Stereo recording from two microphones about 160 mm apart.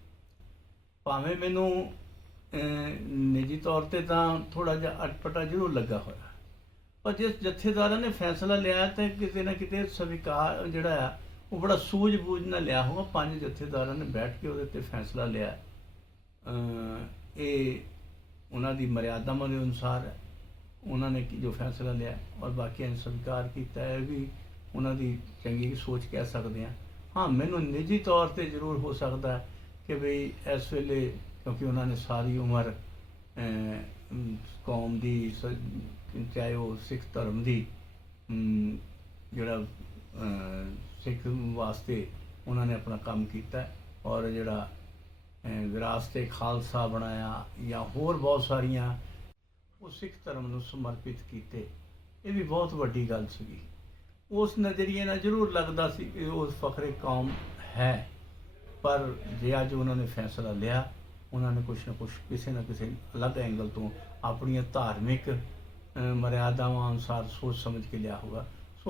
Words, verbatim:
ਭਾਵੇਂ ਮੈਨੂੰ ਨਿੱਜੀ ਤੌਰ 'ਤੇ ਤਾਂ ਥੋੜ੍ਹਾ ਜਿਹਾ ਅਟਪਟਾ ਜ਼ਰੂਰ ਲੱਗਾ ਹੋਇਆ, ਪਰ ਜਿਸ ਜਥੇਦਾਰਾਂ ਨੇ ਫੈਸਲਾ ਲਿਆ ਤਾਂ ਕਿਤੇ ਨਾ ਕਿਤੇ ਸਵੀਕਾਰ ਜਿਹੜਾ ਆ ਉਹ ਬੜਾ ਸੂਝ ਬੂਝ ਨਾਲ ਲਿਆ ਹੋਊਗਾ। ਪੰਜ ਜਥੇਦਾਰਾਂ ਨੇ ਬੈਠ ਕੇ ਉਹਦੇ 'ਤੇ ਫੈਸਲਾ ਲਿਆ, ਇਹ ਉਹਨਾਂ ਦੀ ਮਰਿਆਦਾਵਾਂ ਦੇ ਅਨੁਸਾਰ ਹੈ, ਉਹਨਾਂ ਨੇ ਜੋ ਫੈਸਲਾ ਲਿਆ ਔਰ ਬਾਕੀਆਂ ਨੇ ਸਵੀਕਾਰ ਕੀਤਾ ਹੈ, ਵੀ ਉਹਨਾਂ ਦੀ ਚੰਗੀ ਸੋਚ ਕਹਿ ਸਕਦੇ ਹਾਂ। ਹਾਂ, ਮੈਨੂੰ ਨਿੱਜੀ ਤੌਰ 'ਤੇ ਜ਼ਰੂਰ ਹੋ ਸਕਦਾ ਕਿ ਬਈ ਇਸ ਵੇਲੇ, ਕਿਉਂਕਿ ਉਹਨਾਂ ਨੇ ਸਾਰੀ ਉਮਰ ਕੌਮ ਦੀ, ਚਾਹੇ ਉਹ ਸਿੱਖ ਧਰਮ ਦੀ, ਜਿਹੜਾ ਸਿੱਖ ਵਾਸਤੇ ਉਹਨਾਂ ਨੇ ਆਪਣਾ ਕੰਮ ਕੀਤਾ ਔਰ ਜਿਹੜਾ ਵਿਰਾਸਤ-ਏ ਖਾਲਸਾ ਬਣਾਇਆ ਜਾਂ ਹੋਰ ਬਹੁਤ ਸਾਰੀਆਂ ਉਹ ਸਿੱਖ ਧਰਮ ਨੂੰ ਸਮਰਪਿਤ ਕੀਤੇ, ਇਹ ਵੀ ਬਹੁਤ ਵੱਡੀ ਗੱਲ ਸੀਗੀ। ਉਸ ਨਜ਼ਰੀਏ ਨਾਲ ਜ਼ਰੂਰ ਲੱਗਦਾ ਸੀ ਕਿ ਉਹ ਫਖਰੇ ਕੌਮ ਹੈ, ਪਰ ਜੇ ਅੱਜ ਉਹਨਾਂ ਨੇ ਫੈਸਲਾ ਲਿਆ, ਉਹਨਾਂ ਨੇ ਕੁਛ ਨਾ ਕੁਛ ਕਿਸੇ ਨਾ ਕਿਸੇ ਅਲੱਗ ਐਂਗਲ ਤੋਂ ਆਪਣੀਆਂ ਧਾਰਮਿਕ ਮਰਿਆਦਾਵਾਂ ਅਨੁਸਾਰ ਸੋਚ ਸਮਝ ਕੇ ਲਿਆ ਹੋਗਾ। ਸੋ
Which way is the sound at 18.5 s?
15° left (ahead or behind).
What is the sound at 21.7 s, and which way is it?
A man's voice, 20° left (ahead or behind).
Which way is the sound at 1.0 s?
25° left (ahead or behind).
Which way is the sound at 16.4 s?
20° left (ahead or behind).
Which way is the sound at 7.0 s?
20° left (ahead or behind).